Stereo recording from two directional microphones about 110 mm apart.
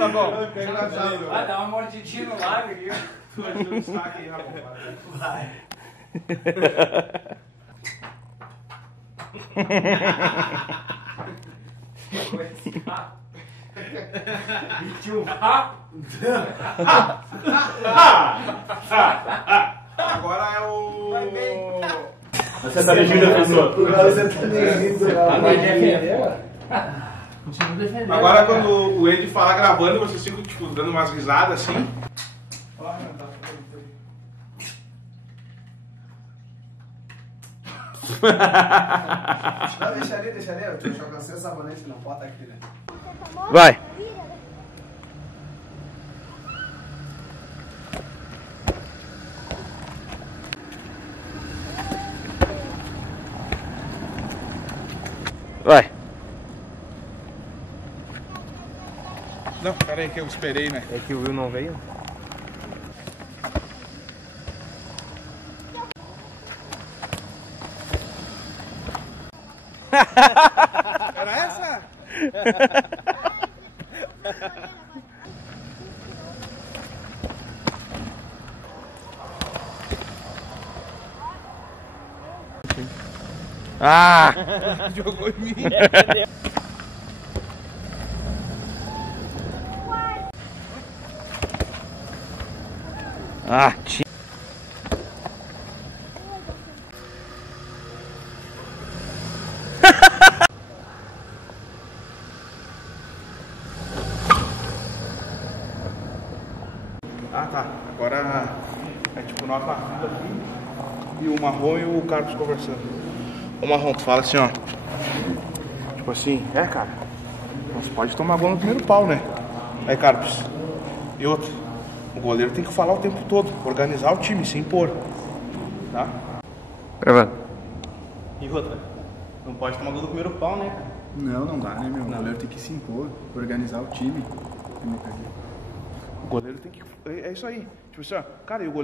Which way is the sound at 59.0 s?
15° right (ahead or behind).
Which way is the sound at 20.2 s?
15° right (ahead or behind).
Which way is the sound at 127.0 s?
15° left (ahead or behind).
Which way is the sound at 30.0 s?
15° left (ahead or behind).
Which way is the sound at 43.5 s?
Centre (ahead or behind).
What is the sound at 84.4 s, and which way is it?
Speech, 20° right (ahead or behind).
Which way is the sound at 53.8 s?
15° right (ahead or behind).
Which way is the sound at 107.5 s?
20° left (ahead or behind).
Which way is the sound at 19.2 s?
15° right (ahead or behind).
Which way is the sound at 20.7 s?
15° left (ahead or behind).